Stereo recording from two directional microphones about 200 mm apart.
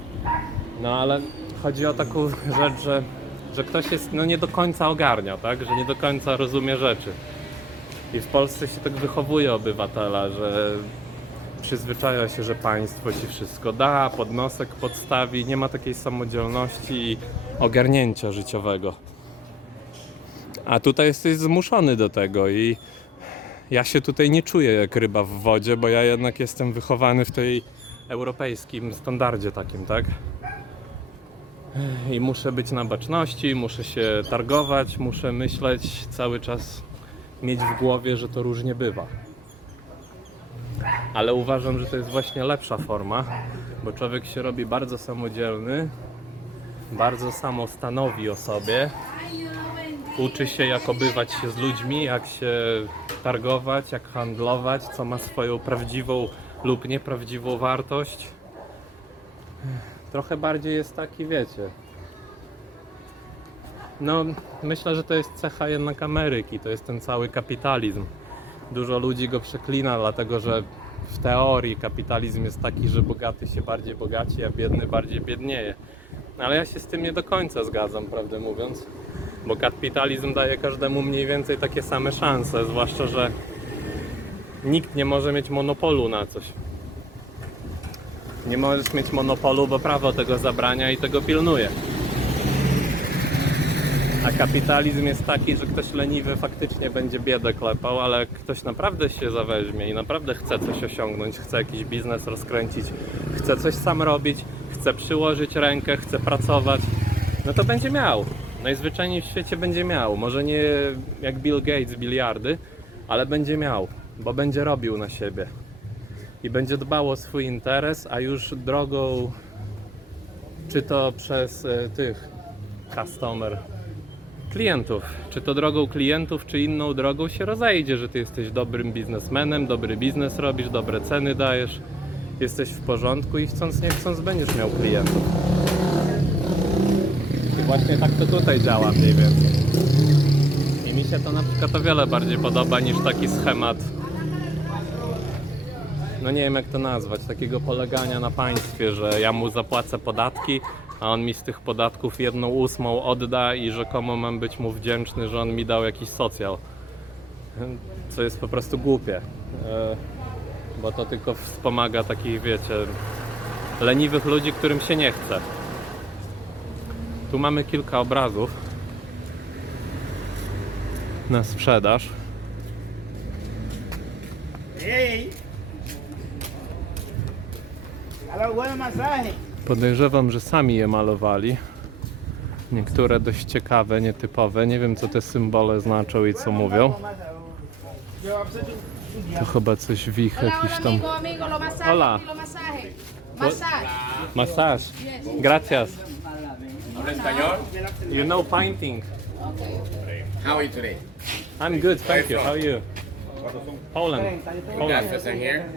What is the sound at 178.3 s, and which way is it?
Speech, 15° right (ahead or behind).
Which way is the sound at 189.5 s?
55° right (ahead or behind).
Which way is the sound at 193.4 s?
10° left (ahead or behind).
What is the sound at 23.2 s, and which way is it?
Speech, 50° left (ahead or behind).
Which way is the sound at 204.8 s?
55° right (ahead or behind).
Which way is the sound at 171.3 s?
65° right (ahead or behind).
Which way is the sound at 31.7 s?
25° right (ahead or behind).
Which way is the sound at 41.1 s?
Centre (ahead or behind).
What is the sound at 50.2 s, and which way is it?
Speech, 5° right (ahead or behind).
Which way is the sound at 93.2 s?
60° right (ahead or behind).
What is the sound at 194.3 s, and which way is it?
Speech, 25° right (ahead or behind).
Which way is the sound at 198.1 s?
15° right (ahead or behind).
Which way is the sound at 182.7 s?
55° right (ahead or behind).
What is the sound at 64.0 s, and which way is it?
Speech, 15° right (ahead or behind).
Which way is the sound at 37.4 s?
15° right (ahead or behind).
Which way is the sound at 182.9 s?
55° right (ahead or behind).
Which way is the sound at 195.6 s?
Centre (ahead or behind).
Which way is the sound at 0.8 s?
20° right (ahead or behind).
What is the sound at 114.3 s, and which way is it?
Speech, 15° right (ahead or behind).